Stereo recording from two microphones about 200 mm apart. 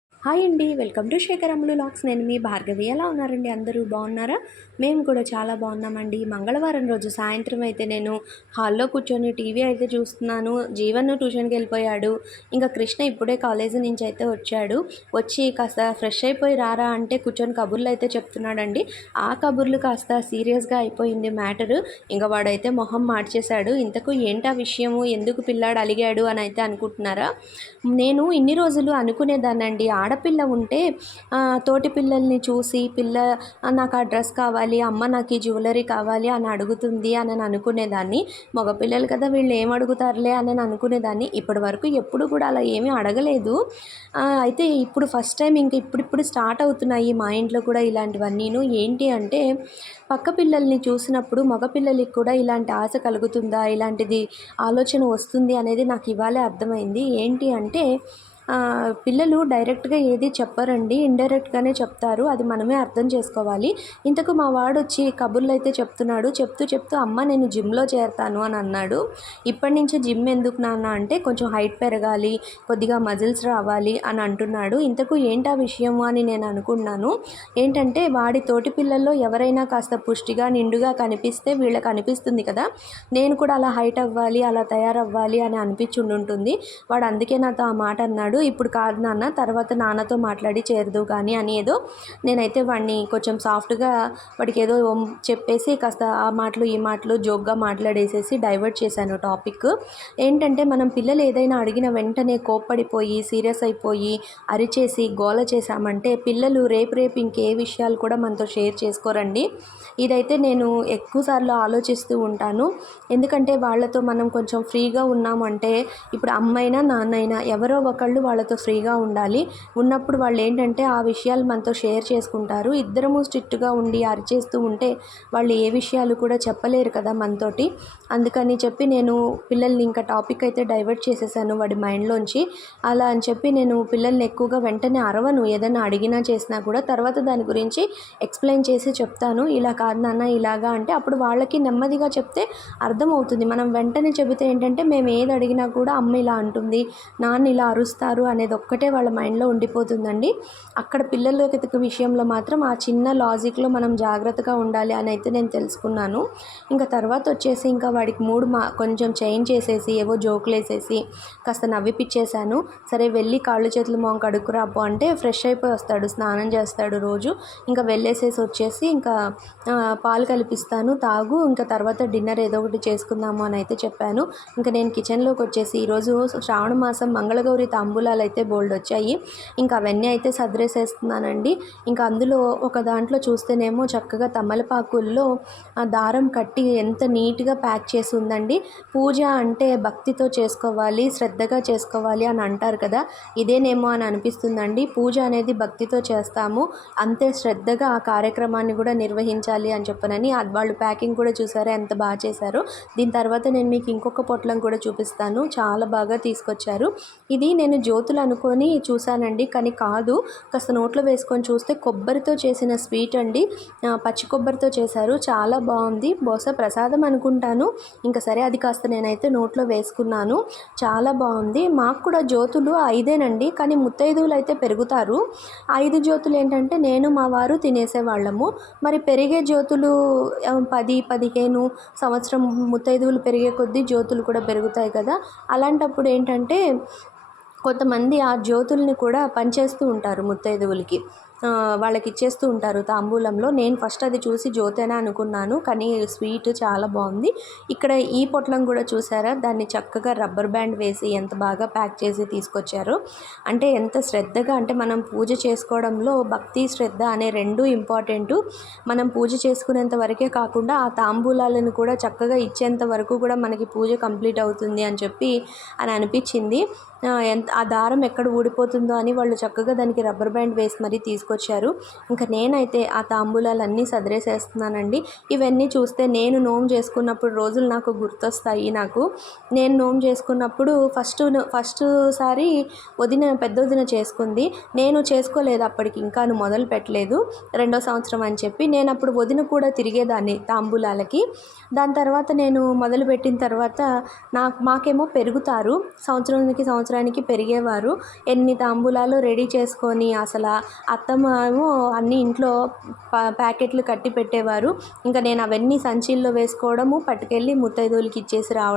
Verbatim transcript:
Hi అండి, welcome to Shekhar Ammulu vlogs. నేను మీ భార్గవి. ఎలా ఉన్నారండి? అందరూ బాగున్నారా? మేము కూడా చాలా బాగున్నామండి. మంగళవారం రోజు సాయంత్రం అయితే నేను హాల్లో కూర్చొని టీవీ అయితే చూస్తున్నాను. జీవన్ ట్యూషన్కి వెళ్ళిపోయాడు. ఇంకా కృష్ణ ఇప్పుడే కాలేజీ నుంచి అయితే వచ్చాడు. వచ్చి కాస్త ఫ్రెష్ అయిపోయి రారా అంటే కూర్చొని కబుర్లు అయితే చెప్తున్నాడండి. ఆ కబుర్లు కాస్త సీరియస్గా అయిపోయింది మ్యాటరు. ఇంకా వాడైతే మొహం మార్చేశాడు. ఇంతకు ఏంటా విషయము, ఎందుకు పిల్లాడు అలిగాడు అని అయితే అనుకుంటున్నారా? నేను ఇన్ని రోజులు అనుకునేదానండి, ఆడపిల్ల ఉంటే తోటి పిల్లల్ని చూసి పిల్ల నాకు ఆ డ్రెస్ కావాలి, అమ్మ నాకు ఈ జ్యువెలరీ కావాలి అని అడుగుతుంది అని అనుకునేదాన్ని. మగపిల్లలు కదా వీళ్ళు ఏం అడుగుతారులే అని అనుకునేదాన్ని. ఇప్పటి వరకు ఎప్పుడు కూడా అలా ఏమీ అడగలేదు. అయితే ఇప్పుడు ఫస్ట్ టైం ఇంక ఇప్పుడిప్పుడు స్టార్ట్ అవుతున్నాయి మా ఇంట్లో కూడా ఇలాంటివన్నీను. ఏంటి అంటే పక్క పిల్లల్ని చూసినప్పుడు మగపిల్లలకి కూడా ఇలాంటి ఆశ కలుగుతుందా, ఇలాంటిది ఆలోచన వస్తుంది అనేది నాకు ఇవాళే అర్థమైంది. ఏంటి అంటే పిల్లలు డైరెక్ట్గా ఏది చెప్పరండి, ఇండైరెక్ట్గానే చెప్తారు. అది మనమే అర్థం చేసుకోవాలి. ఇంతకు మా వాడు వచ్చి కబుర్లు అయితే చెప్తున్నాడు. చెప్తూ చెప్తూ అమ్మ నేను జిమ్లో చేరతాను అని అన్నాడు. ఇప్పటి నుంచి జిమ్ ఎందుకు నాన్న అంటే కొంచెం హైట్ పెరగాలి, కొద్దిగా మజిల్స్ రావాలి అని అంటున్నాడు. ఇంతకు ఏంటా విషయము అని నేను అనుకున్నాను. ఏంటంటే వాడి తోటి పిల్లల్లో ఎవరైనా కాస్త పుష్టిగా నిండుగా కనిపిస్తే వీళ్ళకి అనిపిస్తుంది కదా, నేను కూడా అలా హైట్ అవ్వాలి, అలా తయారవ్వాలి అని అనిపించుంటుంది. వాడు అందుకే నాతో ఆ మాట అన్నాడు. ఇప్పుడు కాదు నాన్న, తర్వాత నాన్నతో మాట్లాడి చేరదు కానీ అని ఏదో నేనైతే వాడిని కొంచెం సాఫ్ట్గా వాడికి ఏదో చెప్పేసి కాస్త ఆ మాటలు ఈ మాటలు జోక్గా మాట్లాడేసేసి డైవర్ట్ చేశాను టాపిక్. ఏంటంటే మనం పిల్లలు ఏదైనా అడిగిన వెంటనే కోప్పడిపోయి సీరియస్ అయిపోయి అరిచేసి గోల చేశామంటే పిల్లలు రేపు రేపు ఇంకే విషయాలు కూడా మనతో షేర్ చేసుకోరండి. ఇదైతే నేను ఎక్కువసార్లు ఆలోచిస్తూ ఉంటాను. ఎందుకంటే వాళ్ళతో మనం కొంచెం ఫ్రీగా ఉన్నామంటే ఇప్పుడు అమ్మైనా నాన్నైనా ఎవరో ఒకళ్ళు వాళ్ళతో ఫ్రీగా ఉండాలి. ఉన్నప్పుడు వాళ్ళు ఏంటంటే ఆ విషయాలు మనతో షేర్ చేసుకుంటారు. ఇద్దరము స్ట్రిక్ట్గా ఉండి అరిచేస్తూ ఉంటే వాళ్ళు ఏ విషయాలు కూడా చెప్పలేరు కదా మనతోటి. అందుకని చెప్పి నేను పిల్లల్ని ఇంకా టాపిక్ అయితే డైవర్ట్ చేసేసాను వాడి మైండ్లోంచి. అలా అని చెప్పి నేను పిల్లల్ని ఎక్కువగా వెంటనే అరవను. ఏదైనా అడిగినా చేసినా కూడా తర్వాత దాని గురించి ఎక్స్ప్లెయిన్ చేసి చెప్తాను. ఇలా కాదు నాన్న ఇలాగా అంటే అప్పుడు వాళ్ళకి నెమ్మదిగా చెప్తే అర్థమవుతుంది. మనం వెంటనే చెబితే ఏంటంటే మేము ఏది అడిగినా కూడా అమ్మ ఇలా అంటుంది, నాన్న ఇలా అరుస్తారు అనేది ఒక్కటే వాళ్ళ మైండ్లో ఉండిపోతుందండి. అక్కడ పిల్లల విషయంలో మాత్రం ఆ చిన్న లాజిక్లో మనం జాగ్రత్తగా ఉండాలి అని అయితే నేను తెలుసుకున్నాను. ఇంకా తర్వాత వచ్చేసి ఇంకా వాడికి మూడు మా కొంచెం చేంజ్ చేసేసి ఏవో జోకులు వేసేసి కాస్త నవ్విపిచ్చేసాను. సరే వెళ్ళి కాళ్ళు చేతులు మొహం కడుక్కురాపో అంటే ఫ్రెష్ అయిపోయి వస్తాడు, స్నానం చేస్తాడు రోజు. ఇంకా వెళ్ళేసేసి వచ్చేసి ఇంకా పాలు కలిపిస్తాను తాగు, ఇంకా తర్వాత డిన్నర్ ఏదో ఒకటి చేసుకుందాము అని అయితే చెప్పాను. ఇంకా నేను కిచెన్లోకి వచ్చేసి ఈరోజు శ్రావణ మాసం మంగళగౌరి తాంబూలాలు అయితే బోల్డ్ వచ్చాయి. ఇంకా అవన్నీ అయితే సదిరేసేస్తున్నానండి. ఇంకా అందులో ఒక దాంట్లో చూస్తేనేమో చక్కగా తమలపాకుల్లో దారం కట్టి ఎంత నీట్గా ప్యాక్ చేసి ఉందండి. పూజ అంటే భక్తితో చేసుకోవాలి, శ్రద్ధగా చేసుకోవాలి అని అంటారు కదా, ఇదేనేమో అని అనిపిస్తుందండి. పూజ అనేది భక్తితో చేస్తాము, అంతే శ్రద్ధగా ఆ కార్యక్రమాన్ని కూడా నిర్వహించాలి అని చెప్పనని వాళ్ళు ప్యాకింగ్ కూడా చూసారా ఎంత బాగా చేశారో. దీని తర్వాత నేను మీకు ఇంకొక పొట్లం కూడా చూపిస్తాను, చాలా బాగా తీసుకొచ్చారు. ఇది నేను జ్యోతులు అనుకొని చూశానండి, కానీ కాదు. కాస్త నోట్లో వేసుకొని చూస్తే కొబ్బరితో చేసిన స్వీట్ అండి, పచ్చి కొబ్బరితో చేశారు, చాలా బాగుంది. బహుశా ప్రసాదం అనుకుంటాను. ఇంకా సరే అది కాస్త నేనైతే నోట్లో వేసుకున్నాను, చాలా బాగుంది. మాకు కూడా జ్యోతులు ఐదేనండి, కానీ ముత్తైదువులు అయితే పెరుగుతారు. ఐదు జ్యోతులు ఏంటంటే నేను మా వారు తినేసేవాళ్ళము. మరి పెరిగే జ్యోతులు పది పదిహేను సంవత్సరం ముత్తైదువులు పెరిగే కొద్దీ జ్యోతులు కూడా పెరుగుతాయి కదా. అలాంటప్పుడు ఏంటంటే కొంతమంది ఆ జ్యోతుల్ని కూడా పంచేస్తూ ఉంటారు ముత్తైదువులకి, వాళ్ళకి ఇచ్చేస్తూ ఉంటారు తాంబూలంలో. నేను ఫస్ట్ అది చూసి జ్యోతేనా అనుకున్నాను, కానీ స్వీట్ చాలా బాగుంది. ఇక్కడ ఈ పొట్లం కూడా చూసారా, దాన్ని చక్కగా రబ్బర్ బ్యాండ్ వేసి ఎంత బాగా ప్యాక్ చేసి తీసుకొచ్చారు. అంటే ఎంత శ్రద్ధగా, అంటే మనం పూజ చేసుకోవడంలో భక్తి శ్రద్ధ అనే రెండు ఇంపార్టెంటు. మనం పూజ చేసుకునేంత వరకే కాకుండా ఆ తాంబూలాలను కూడా చక్కగా ఇచ్చేంత వరకు కూడా మనకి పూజ కంప్లీట్ అవుతుంది అని చెప్పి అని అనిపించింది. ఎంత ఆ దారం ఎక్కడ ఊడిపోతుందో అని వాళ్ళు చక్కగా దానికి రబ్బర్ బ్యాండ్ వేసి మరీ తీసుకొచ్చారు. ఇంకా నేనైతే ఆ తాంబూలాలన్నీ సదిరేసేస్తున్నానండి. ఇవన్నీ చూస్తే నేను నోము చేసుకున్నప్పుడు రోజులు నాకు గుర్తొస్తాయి. నాకు నేను నోము చేసుకున్నప్పుడు ఫస్ట్ ఫస్ట్ సారి వదిన పెద్ద వదిన చేసుకుంది, నేను చేసుకోలేదు అప్పటికి, ఇంకా మొదలు పెట్టలేదు, రెండో సంవత్సరం అని చెప్పి. నేను అప్పుడు వదిన కూడా తిరిగేదాన్ని తాంబూలాలకి. దాని తర్వాత నేను మొదలుపెట్టిన తర్వాత నాకు మాకేమో పెరుగుతారు, సంవత్సరానికి సంవత్సరానికి పెరిగేవారు. ఎన్ని తాంబూలాలు రెడీ చేసుకొని అసలు అత్తమ్మ ఏమో అన్ని ఇంట్లో ప్యాకెట్లు కట్టి పెట్టేవారు. ఇంకా నేను అవన్నీ సంచిల్లో వేసుకోవడము, పట్టుకెళ్ళి ముత్తైదువులకి ఇచ్చేసి రావడం.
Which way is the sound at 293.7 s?
10° right (ahead or behind).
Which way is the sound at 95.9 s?
15° right (ahead or behind).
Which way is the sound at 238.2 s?
Centre (ahead or behind).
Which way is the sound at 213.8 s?
5° left (ahead or behind).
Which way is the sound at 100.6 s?
15° right (ahead or behind).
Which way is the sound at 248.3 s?
10° right (ahead or behind).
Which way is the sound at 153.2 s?
20° right (ahead or behind).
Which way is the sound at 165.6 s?
15° right (ahead or behind).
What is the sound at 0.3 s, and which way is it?
A woman's voice, 20° left (ahead or behind).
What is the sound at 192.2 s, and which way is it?
A woman's voice, 15° right (ahead or behind).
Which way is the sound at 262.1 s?
15° right (ahead or behind).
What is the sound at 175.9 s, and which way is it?
Speech, 20° right (ahead or behind).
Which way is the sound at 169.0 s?
15° right (ahead or behind).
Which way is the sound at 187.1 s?
25° left (ahead or behind).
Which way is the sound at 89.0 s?
15° right (ahead or behind).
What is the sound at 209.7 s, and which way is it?
A woman's voice, 15° right (ahead or behind).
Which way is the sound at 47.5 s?
Centre (ahead or behind).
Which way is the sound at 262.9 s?
15° right (ahead or behind).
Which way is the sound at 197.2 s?
Centre (ahead or behind).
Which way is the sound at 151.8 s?
Centre (ahead or behind).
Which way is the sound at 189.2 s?
15° right (ahead or behind).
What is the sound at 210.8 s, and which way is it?
A woman's voice, 5° left (ahead or behind).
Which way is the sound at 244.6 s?
15° right (ahead or behind).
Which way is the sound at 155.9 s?
20° right (ahead or behind).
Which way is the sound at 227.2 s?
15° right (ahead or behind).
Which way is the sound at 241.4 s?
10° right (ahead or behind).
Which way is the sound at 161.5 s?
15° right (ahead or behind).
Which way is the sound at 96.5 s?
Centre (ahead or behind).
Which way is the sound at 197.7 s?
15° right (ahead or behind).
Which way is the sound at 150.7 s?
10° right (ahead or behind).